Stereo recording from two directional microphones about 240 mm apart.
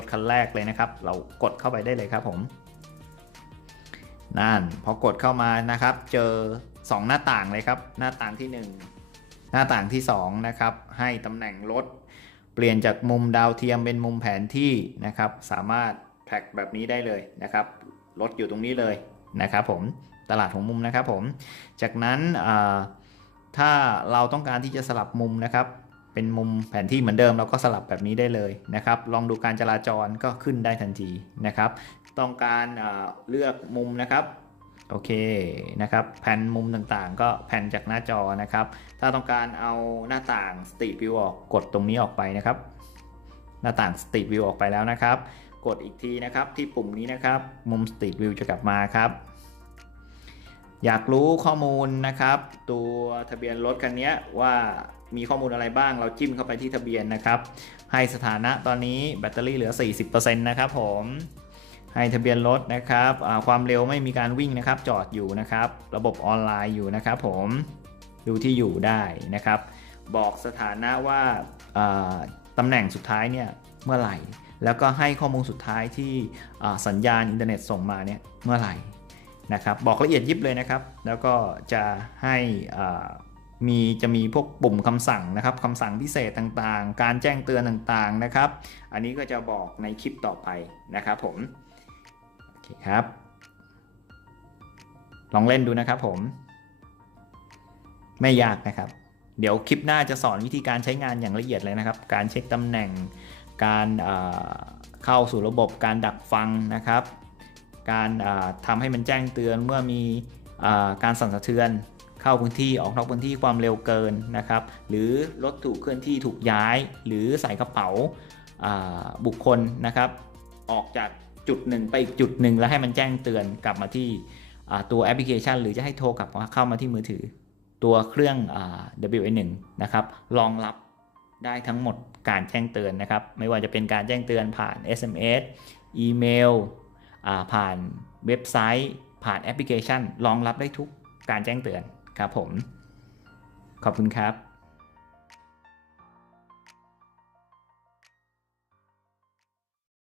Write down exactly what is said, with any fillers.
คันแรกเลยนะครับเรากดเข้าไปได้เลยครับผมนั่นพอกดเข้ามานะครับเจอสองหน้าต่างเลยครับหน้าต่างที่หนึ่งหน้าต่างที่สองนะครับให้ตำแหน่งรถเปลี่ยนจากมุมดาวเทียมเป็นมุมแผนที่นะครับสามารถแท็กแบบนี้ได้เลยนะครับรถอยู่ตรงนี้เลยนะครับผมตลาดของมุมนะครับผมจากนั้นถ้าเราต้องการที่จะสลับมุมนะครับเป็นมุมแผนที่เหมือนเดิมเราก็สลับแบบนี้ได้เลยนะครับลองดูการจราจรก็ขึ้นได้ทันทีนะครับต้องการเลือกมุมนะครับโอเคนะครับแผ่นมุมต่างๆก็แผ่นจากหน้าจอนะครับถ้าต้องการเอาหน้าต่าง Street View ออกกดตรงนี้ออกไปนะครับหน้าต่าง Street View ออกไปแล้วนะครับกดอีกทีนะครับที่ปุ่มนี้นะครับมุม Street View จะกลับมาครับอยากรู้ข้อมูลนะครับตัวทะเบียนรถคันนี้ว่ามีข้อมูลอะไรบ้างเราจิ้มเข้าไปที่ทะเบียนนะครับให้สถานะตอนนี้แบตเตอรี่เหลือ สี่สิบเปอร์เซ็นต์ นะครับผมให้ทะเบียนรถนะครับความเร็วไม่มีการวิ่งนะครับจอดอยู่นะครับระบบออนไลน์อยู่นะครับผมดูที่อยู่ได้นะครับบอกสถานะว่าตำแหน่งสุดท้ายเนี่ยเมื่อไหร่แล้วก็ให้ข้อมูลสุดท้ายที่สัญญาณอินเทอร์เน็ตส่งมาเนี่ยเมื่อไหร่นะครับบอกละเอียดยิบเลยนะครับแล้วก็จะให้มีจะมีพวกปุ่มคำสั่งนะครับคำสั่งพิเศษต่างๆการแจ้งเตือนต่างๆนะครับอันนี้ก็จะบอกในคลิปต่อไปนะครับผมโอเคครับลองเล่นดูนะครับผมไม่ยากนะครับเดี๋ยวคลิปหน้าจะสอนวิธีการใช้งานอย่างละเอียดเลยนะครับการเช็คตำแหน่งการเข้าสู่ระบบการดักฟังนะครับการทำให้มันแจ้งเตือนเมื่อมีการสั่นสะเทือนเข้าพื้นที่ออกนอกพื้นที่ความเร็วเกินนะครับหรือรถถูกเคลื่อนที่ถูกย้ายหรือใส่กระเป๋าบุคคลนะครับออกจากจุดหนึ่งไปอีกจุดหนึ่งแล้วให้มันแจ้งเตือนกลับมาที่ตัวแอปพลิเคชันหรือจะให้โทรกลับเข้ามาที่มือถือตัวเครื่อง ดับเบิลยู เอ หนึ่ง นะครับรองรับได้ทั้งหมดการแจ้งเตือนนะครับไม่ว่าจะเป็นการแจ้งเตือนผ่าน เอส เอ็ม เอส อีเมลผ่านเว็บไซต์ผ่านแอปพลิเคชันรองรับได้ทุกการแจ้งเตือนครับผมขอบคุณครับ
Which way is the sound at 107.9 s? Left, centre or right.
Left.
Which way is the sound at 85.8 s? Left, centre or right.
Left.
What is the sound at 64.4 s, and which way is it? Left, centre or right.
Speech, left.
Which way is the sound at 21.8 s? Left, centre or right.
Left.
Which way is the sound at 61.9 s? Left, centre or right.
Left.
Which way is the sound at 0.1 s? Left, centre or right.
Left.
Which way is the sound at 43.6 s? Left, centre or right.
Left.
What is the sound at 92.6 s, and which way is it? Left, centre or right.
Speech, left.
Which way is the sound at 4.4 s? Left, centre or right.
Left.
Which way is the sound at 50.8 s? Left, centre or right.
Left.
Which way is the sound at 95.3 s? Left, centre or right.
Left.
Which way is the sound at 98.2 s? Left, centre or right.
Left.